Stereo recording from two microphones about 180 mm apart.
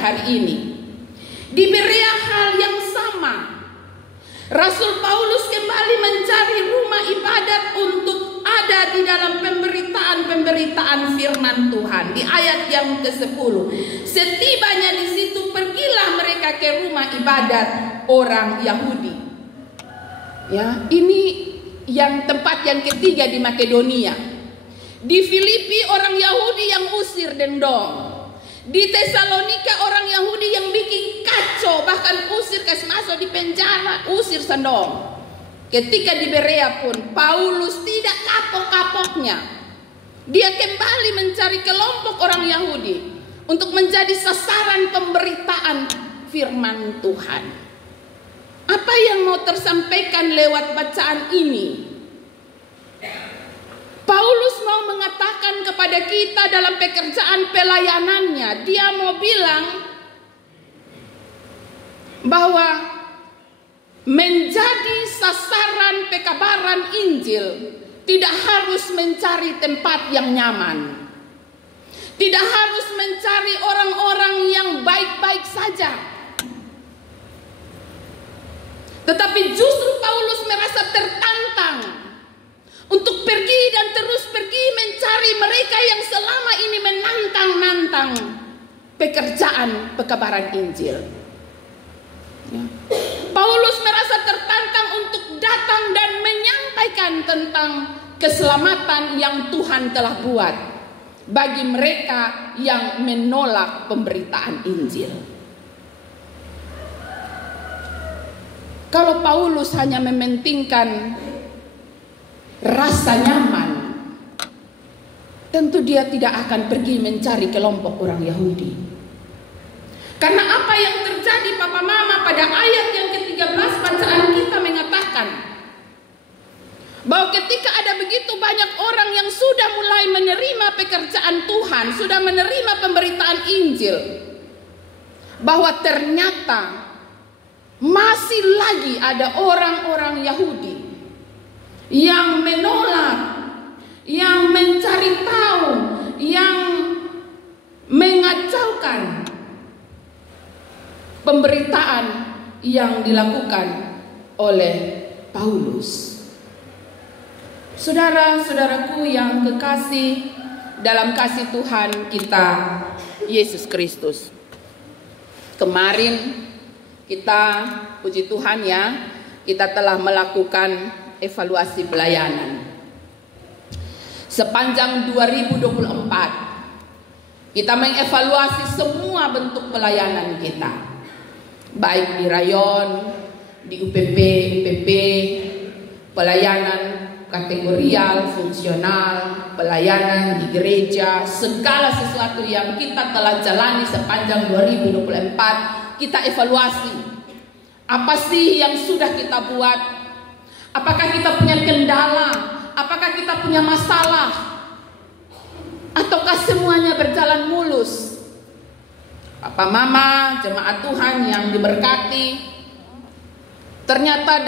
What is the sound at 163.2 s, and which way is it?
A woman's voice, 10° right (ahead or behind).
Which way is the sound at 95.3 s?
20° right (ahead or behind).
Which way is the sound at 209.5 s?
15° right (ahead or behind).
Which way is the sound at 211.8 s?
20° right (ahead or behind).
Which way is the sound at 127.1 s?
20° right (ahead or behind).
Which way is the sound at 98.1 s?
20° right (ahead or behind).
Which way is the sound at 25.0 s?
20° right (ahead or behind).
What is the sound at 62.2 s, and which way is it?
A woman's voice, 20° right (ahead or behind).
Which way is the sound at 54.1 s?
20° right (ahead or behind).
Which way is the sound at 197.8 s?
20° right (ahead or behind).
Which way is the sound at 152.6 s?
15° right (ahead or behind).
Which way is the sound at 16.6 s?
15° right (ahead or behind).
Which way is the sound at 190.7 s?
20° right (ahead or behind).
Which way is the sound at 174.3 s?
20° right (ahead or behind).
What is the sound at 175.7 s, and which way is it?
Music, 20° right (ahead or behind).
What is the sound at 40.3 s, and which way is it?
A woman's voice, 20° right (ahead or behind).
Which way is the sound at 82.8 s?
15° right (ahead or behind).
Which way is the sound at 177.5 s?
20° right (ahead or behind).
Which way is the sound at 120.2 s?
15° right (ahead or behind).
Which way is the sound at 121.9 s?
15° right (ahead or behind).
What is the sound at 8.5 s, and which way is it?
A man's voice, 15° right (ahead or behind).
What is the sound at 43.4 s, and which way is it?
A woman's voice, 20° right (ahead or behind).